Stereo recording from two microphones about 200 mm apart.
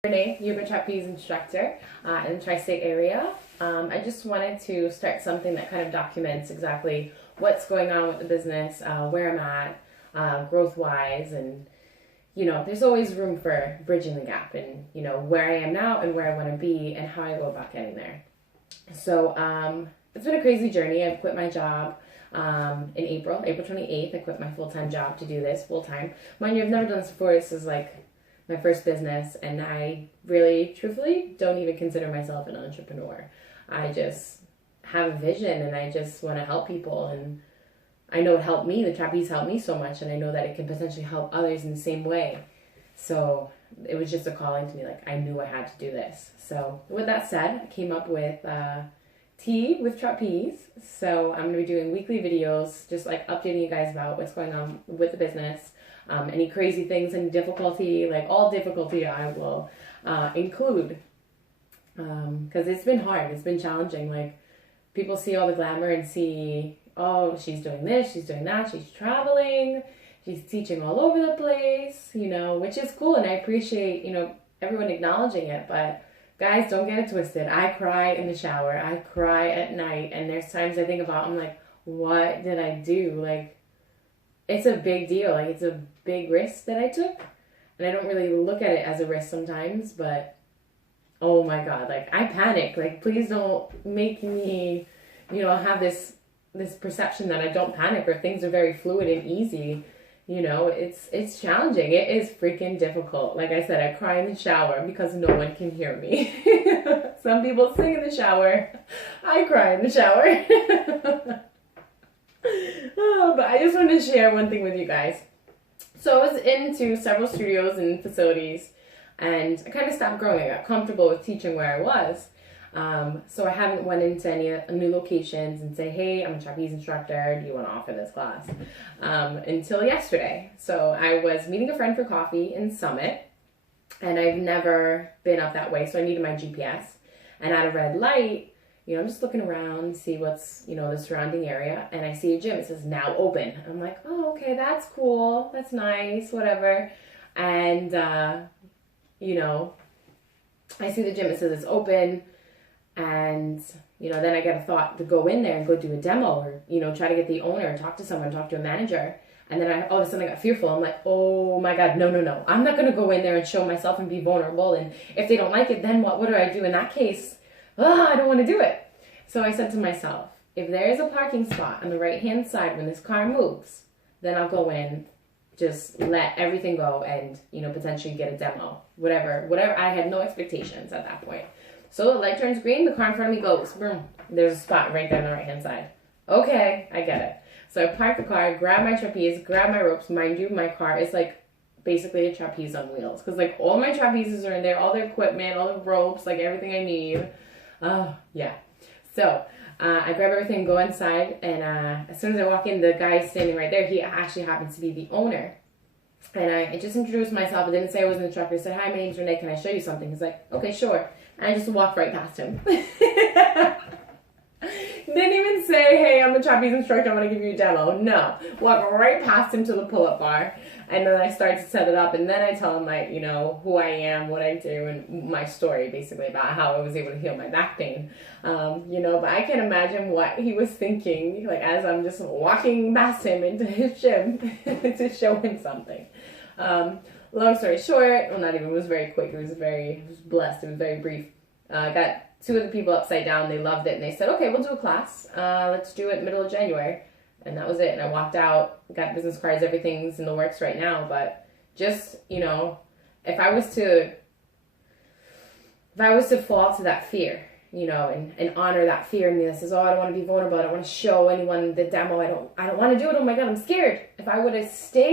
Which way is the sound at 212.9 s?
55° left (ahead or behind).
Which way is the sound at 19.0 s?
50° left (ahead or behind).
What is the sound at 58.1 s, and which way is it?
Speech, 50° left (ahead or behind).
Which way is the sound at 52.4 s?
55° left (ahead or behind).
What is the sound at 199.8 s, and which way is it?
Speech, 50° left (ahead or behind).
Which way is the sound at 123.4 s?
55° left (ahead or behind).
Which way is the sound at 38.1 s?
55° left (ahead or behind).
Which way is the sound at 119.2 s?
55° left (ahead or behind).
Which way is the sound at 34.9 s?
50° left (ahead or behind).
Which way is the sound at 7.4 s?
50° left (ahead or behind).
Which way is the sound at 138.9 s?
50° left (ahead or behind).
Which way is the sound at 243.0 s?
55° left (ahead or behind).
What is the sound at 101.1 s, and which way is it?
Speech, 50° left (ahead or behind).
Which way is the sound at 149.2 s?
50° left (ahead or behind).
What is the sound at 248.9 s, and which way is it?
Speech, 55° left (ahead or behind).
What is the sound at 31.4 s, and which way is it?
Speech, 45° left (ahead or behind).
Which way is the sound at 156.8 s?
50° left (ahead or behind).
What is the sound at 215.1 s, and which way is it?
A woman's voice, 55° left (ahead or behind).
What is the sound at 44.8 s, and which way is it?
Speech, 55° left (ahead or behind).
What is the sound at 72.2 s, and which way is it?
A woman's voice, 50° left (ahead or behind).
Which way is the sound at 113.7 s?
55° left (ahead or behind).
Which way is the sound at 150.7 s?
55° left (ahead or behind).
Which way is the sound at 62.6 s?
50° left (ahead or behind).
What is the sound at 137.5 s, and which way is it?
A woman's voice, 35° left (ahead or behind).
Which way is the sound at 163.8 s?
50° left (ahead or behind).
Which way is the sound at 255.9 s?
55° left (ahead or behind).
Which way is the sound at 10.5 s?
50° left (ahead or behind).